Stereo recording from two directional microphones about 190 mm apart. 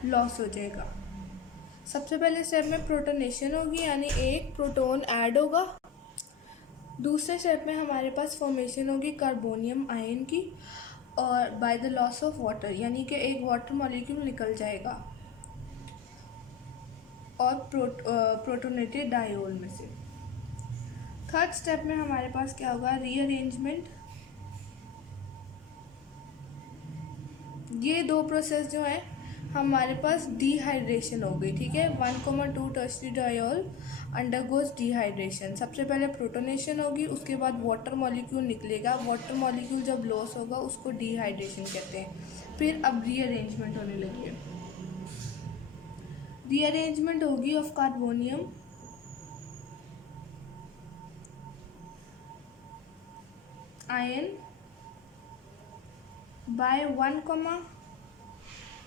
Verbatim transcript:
Loss हो जाएगा। सबसे पहले स्टेप में प्रोटोनेशन होगी, यानी एक प्रोटॉन ऐड होगा। दूसरे स्टेप में हमारे पास फॉर्मेशन होगी कार्बोनियम आयन की, और by the loss of water, यानी कि एक वाटर मॉलिक्यूल निकल जाएगा और प्रोट प्रोटोनेटेड डायोल में से। थर्ड स्टेप में हमारे पास क्या होगा, रीअरेंजमेंट। ये दो प्रोसेस जो है हमारे पास डिहाइड्रेशन हो गई, ठीक है। One comma two tertiary diol undergoes dehydration. सबसे पहले प्रोटोनेशन होगी, उसके बाद वाटर मॉलिक्यूल निकलेगा। वाटर मॉलिक्यूल जब लॉस होगा उसको डिहाइड्रेशन कहते हैं। फिर अब रीअरेंजमेंट होने लगी है। रीअरेंजमेंट होगी of carbonium, ion by one comma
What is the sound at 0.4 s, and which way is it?
A woman's voice, 55° left (ahead or behind).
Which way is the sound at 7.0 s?
35° left (ahead or behind).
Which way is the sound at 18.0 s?
55° left (ahead or behind).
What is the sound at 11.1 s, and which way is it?
A woman's voice, 50° left (ahead or behind).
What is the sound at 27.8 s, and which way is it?
A woman's voice, 50° left (ahead or behind).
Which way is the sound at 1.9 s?
40° left (ahead or behind).